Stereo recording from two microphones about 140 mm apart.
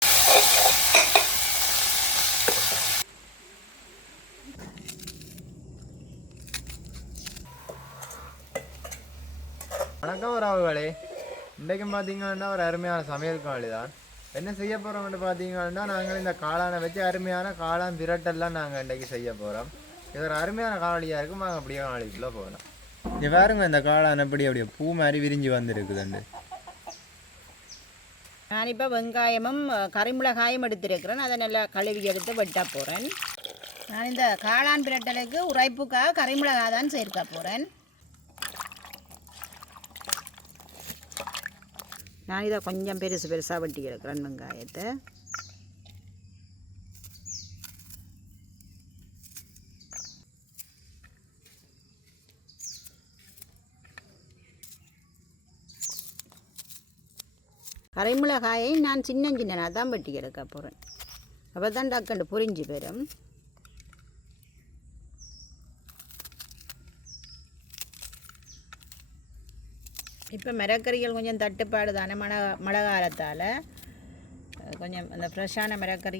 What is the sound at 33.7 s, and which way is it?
Speech, 60° left (ahead or behind).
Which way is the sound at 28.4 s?
35° left (ahead or behind).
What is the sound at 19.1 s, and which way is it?
Speech, 5° left (ahead or behind).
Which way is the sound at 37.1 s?
55° left (ahead or behind).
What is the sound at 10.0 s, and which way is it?
A man's voice, 10° left (ahead or behind).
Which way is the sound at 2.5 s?
5° left (ahead or behind).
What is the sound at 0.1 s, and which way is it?
Steam, 5° left (ahead or behind).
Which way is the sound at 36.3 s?
60° left (ahead or behind).